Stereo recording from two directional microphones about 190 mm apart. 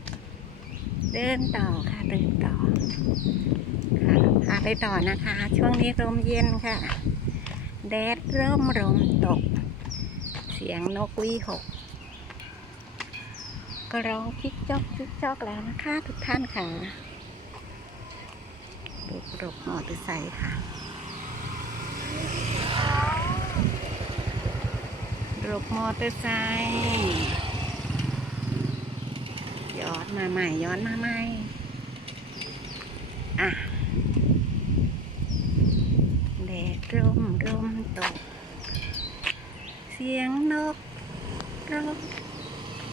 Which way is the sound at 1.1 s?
5° right (ahead or behind).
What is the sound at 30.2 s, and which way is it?
Speech, 10° right (ahead or behind).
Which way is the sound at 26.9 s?
30° right (ahead or behind).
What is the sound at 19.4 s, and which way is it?
Speech, 15° right (ahead or behind).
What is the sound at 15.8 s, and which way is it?
Speech, 5° right (ahead or behind).